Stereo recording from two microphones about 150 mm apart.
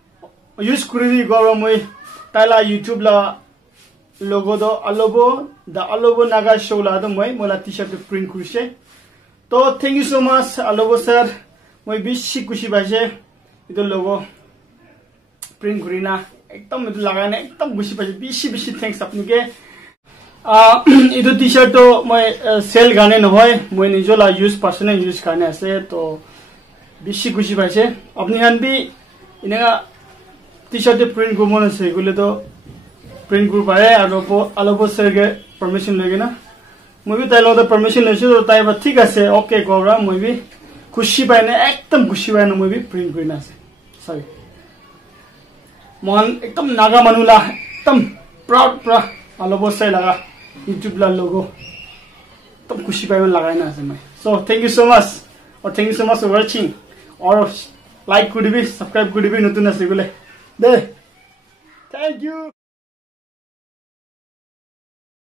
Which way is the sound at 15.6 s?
15° right (ahead or behind).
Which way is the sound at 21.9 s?
15° right (ahead or behind).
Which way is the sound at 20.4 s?
10° right (ahead or behind).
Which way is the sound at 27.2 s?
10° right (ahead or behind).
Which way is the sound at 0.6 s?
15° right (ahead or behind).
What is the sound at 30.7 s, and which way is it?
A man's voice, 15° right (ahead or behind).